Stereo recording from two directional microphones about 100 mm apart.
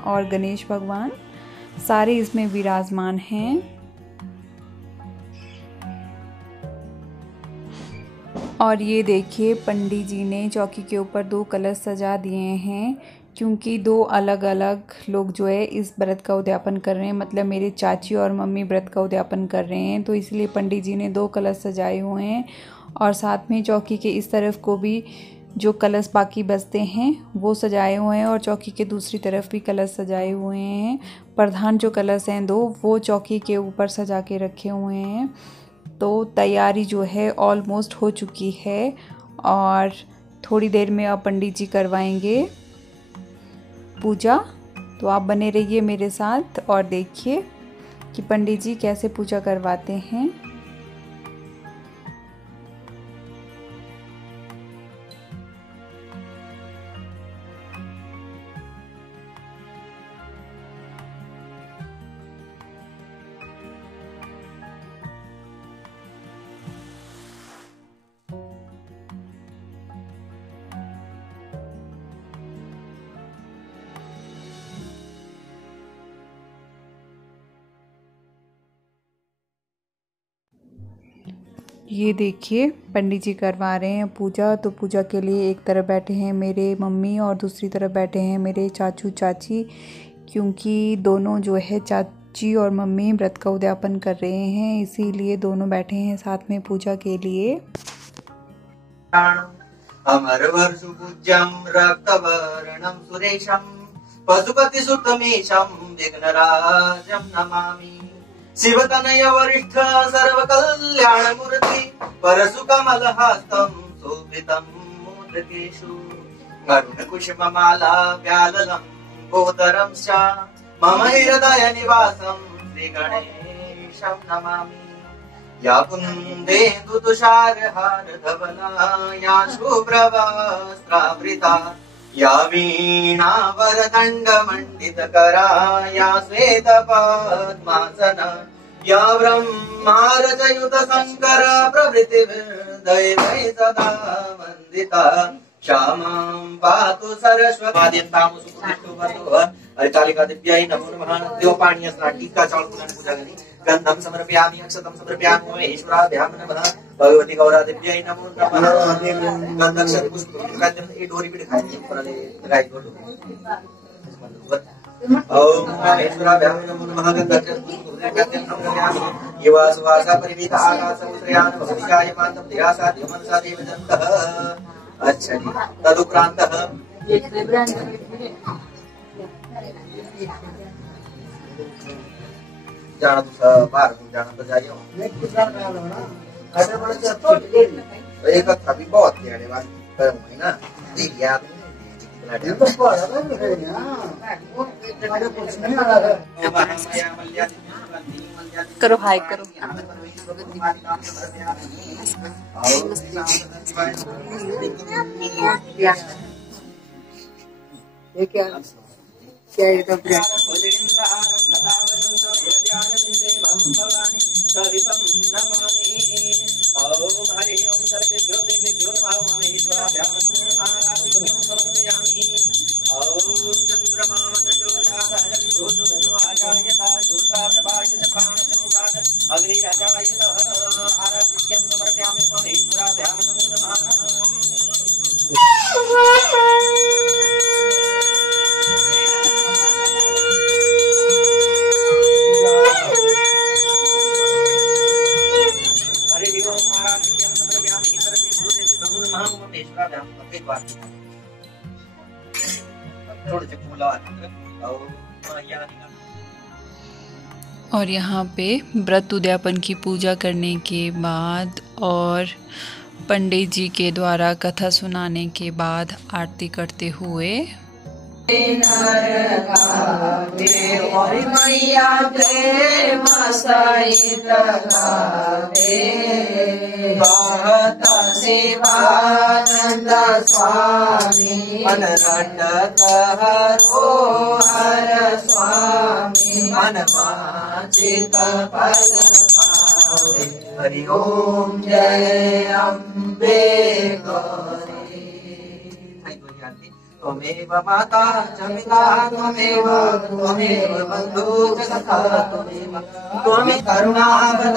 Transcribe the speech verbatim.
और गणेश भगवान सारे इसमें विराजमान हैं। और ये देखिए पंडित जी ने चौकी के ऊपर दो कलश सजा दिए हैं, क्योंकि दो अलग अलग लोग जो है इस व्रत का उद्यापन कर रहे हैं। मतलब मेरे चाची और मम्मी व्रत का उद्यापन कर रहे हैं, तो इसलिए पंडित जी ने दो कलश सजाए हुए हैं। और साथ में चौकी के इस तरफ को भी जो कलश बाकी बचते हैं वो सजाए हुए हैं, और चौकी के दूसरी तरफ भी कलश सजाए हुए हैं। प्रधान जो कलश हैं दो वो चौकी के ऊपर सजा के रखे हुए हैं। तो तैयारी जो है ऑलमोस्ट हो चुकी है, और थोड़ी देर में अब पंडित जी करवाएंगे पूजा। तो आप बने रहिए मेरे साथ और देखिए कि पंडित जी कैसे पूजा करवाते हैं। ये देखिए पंडित जी करवा रहे हैं पूजा। तो पूजा के लिए एक तरफ बैठे हैं मेरे मम्मी और दूसरी तरफ बैठे हैं मेरे चाचू चाची, क्योंकि दोनों जो है चाची और मम्मी व्रत का उद्यापन कर रहे हैं, इसीलिए दोनों बैठे हैं साथ में पूजा के लिए। अमर वर्षु पूज्यम रक्तवर्णम सुरेशम पशुपति सुतमेशम विघ्नराजम नमामि। शिवतनय वरिष्ठ सर्वकल्याण मूर्ति परशुकमल हस्तं शोभितं मोदकेषु अरुण कुसुममाला व्याललं गोदरं च मम हृदय निवासं श्री गणेशं नमामि। या कुन्देन्दु तुषारहार धवला या शुभ्रवस्त्रावृता या वीणा वरदंड मंडित करा या श्वेत पद्मासना या ब्रह्मारचयुत शंकर प्रभृति दैवै सदा वंदिता श्यामां पातु सरस्वती। हरितालिका दिव्याय नमो नमः। देवपाणि स्नान टीका चावल पूजा करी गंधम समर्पयामि अक्षतम समर्पयामि महेश्वराभ्यां नमः। भगवती गौरा दिव्याय नमो नमः। गंधक्षत पुष्प डोरी भी दिखाई ऊपर लगाई। Om Maheshwara Vyaham Namaha Gandhya Yiva Suvasa Parivita Akasa Usrayana Vasudikaya Pantam Dirasati Mansa Devadantah. अच्छा जी तदुपरांत जाना तो बाहर जाना तो जाइए एक अभी बहुत देने वाली महीना देख याद करो हाय करो ये क्या क्या ये तो और यहाँ पे व्रत उद्यापन की पूजा करने के बाद और पंडित जी के द्वारा कथा सुनाने के बाद आरती करते हुए शिवानंद स्वामी मन रटत हरो हर स्वामी मन वांछित फल पावे। हरि ओम जय अम्बे गौरी। त्वमेव माता च पिता त्वमेव त्वमेव बन्धुः च सखा त्वमेव त्वमेव करुणा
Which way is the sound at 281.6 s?
25° right (ahead or behind).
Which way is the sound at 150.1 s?
25° right (ahead or behind).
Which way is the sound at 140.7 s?
30° right (ahead or behind).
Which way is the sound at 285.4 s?
25° right (ahead or behind).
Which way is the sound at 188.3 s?
25° right (ahead or behind).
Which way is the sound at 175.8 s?
30° right (ahead or behind).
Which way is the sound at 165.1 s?
25° right (ahead or behind).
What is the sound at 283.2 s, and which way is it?
Chant, 25° right (ahead or behind).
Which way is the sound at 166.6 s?
25° right (ahead or behind).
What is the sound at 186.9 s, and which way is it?
Speech, 30° left (ahead or behind).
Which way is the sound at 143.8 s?
30° right (ahead or behind).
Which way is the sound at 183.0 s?
30° right (ahead or behind).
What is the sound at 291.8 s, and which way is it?
Chant, 25° right (ahead or behind).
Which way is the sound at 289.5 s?
25° left (ahead or behind).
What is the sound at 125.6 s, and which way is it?
Mantra, 30° right (ahead or behind).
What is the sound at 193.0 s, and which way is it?
Speech, 25° right (ahead or behind).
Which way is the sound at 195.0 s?
25° right (ahead or behind).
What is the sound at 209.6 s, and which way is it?
Speech, 30° right (ahead or behind).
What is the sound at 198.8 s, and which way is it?
A woman's voice, 35° right (ahead or behind).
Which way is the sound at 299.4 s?
35° left (ahead or behind).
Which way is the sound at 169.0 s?
25° right (ahead or behind).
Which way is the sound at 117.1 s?
25° right (ahead or behind).